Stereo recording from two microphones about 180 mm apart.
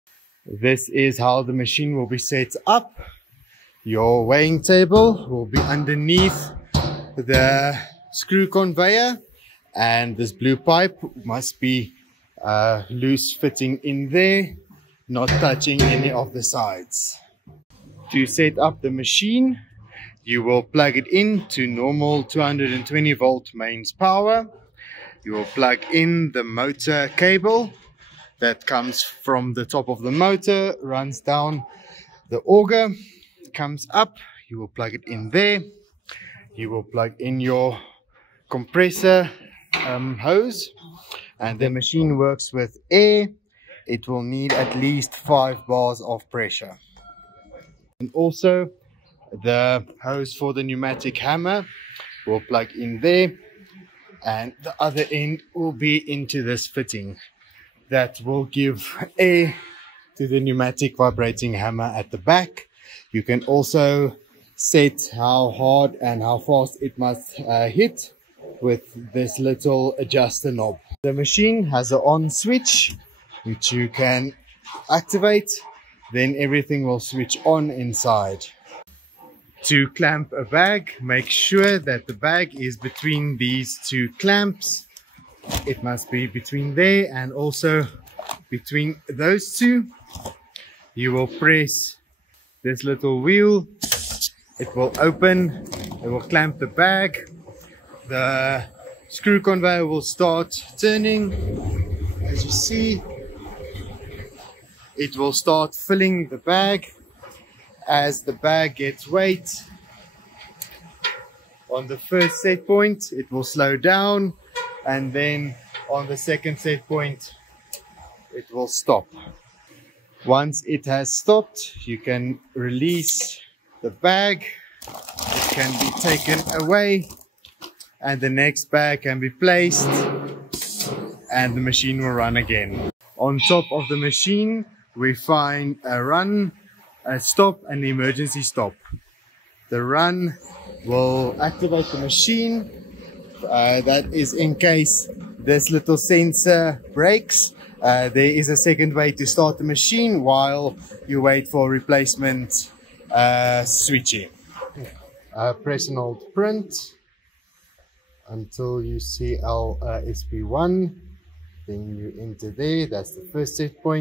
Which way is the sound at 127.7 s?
15° left (ahead or behind).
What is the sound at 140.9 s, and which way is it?
Speech, 15° left (ahead or behind).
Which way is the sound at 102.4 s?
15° right (ahead or behind).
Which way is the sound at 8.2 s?
35° left (ahead or behind).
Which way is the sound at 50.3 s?
Centre (ahead or behind).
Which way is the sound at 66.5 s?
80° right.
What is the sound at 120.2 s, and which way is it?
Speech, 5° left (ahead or behind).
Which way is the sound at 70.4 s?
65° right (ahead or behind).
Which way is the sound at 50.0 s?
15° left (ahead or behind).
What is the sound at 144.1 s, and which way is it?
Speech, 30° left (ahead or behind).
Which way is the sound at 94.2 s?
20° left (ahead or behind).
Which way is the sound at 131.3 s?
5° left (ahead or behind).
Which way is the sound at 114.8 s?
10° left (ahead or behind).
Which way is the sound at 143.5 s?
50° left (ahead or behind).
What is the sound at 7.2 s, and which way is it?
Speech, 15° left (ahead or behind).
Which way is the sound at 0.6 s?
10° left (ahead or behind).